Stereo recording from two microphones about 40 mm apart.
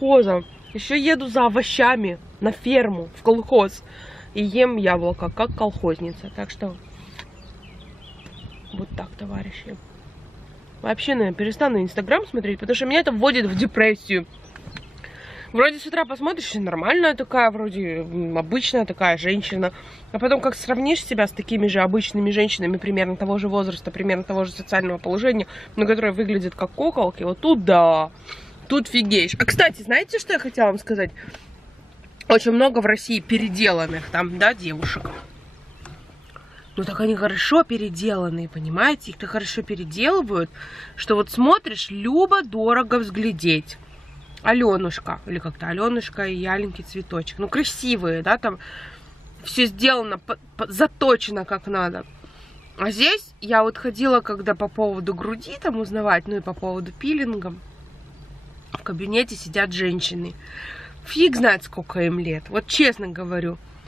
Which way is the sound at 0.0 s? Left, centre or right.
Centre.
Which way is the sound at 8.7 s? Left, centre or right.
Left.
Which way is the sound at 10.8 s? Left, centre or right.
Centre.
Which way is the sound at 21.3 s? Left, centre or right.
Centre.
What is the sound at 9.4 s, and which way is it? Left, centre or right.
A woman's voice, centre.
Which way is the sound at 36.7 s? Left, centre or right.
Centre.